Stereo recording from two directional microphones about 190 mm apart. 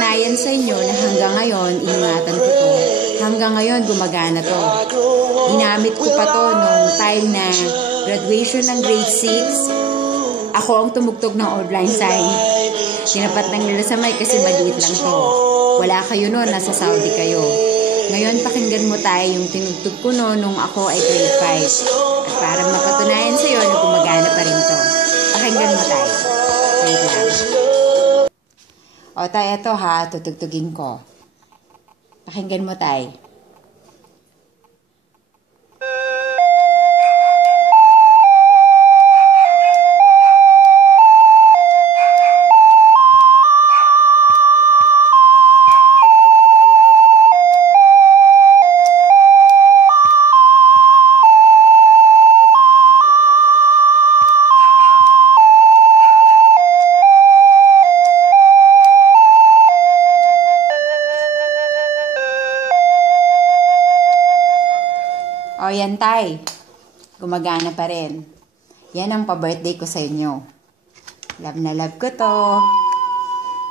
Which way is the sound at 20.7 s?
30° right (ahead or behind).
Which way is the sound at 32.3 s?
30° left (ahead or behind).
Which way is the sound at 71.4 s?
10° left (ahead or behind).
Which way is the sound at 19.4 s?
25° right (ahead or behind).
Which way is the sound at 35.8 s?
10° right (ahead or behind).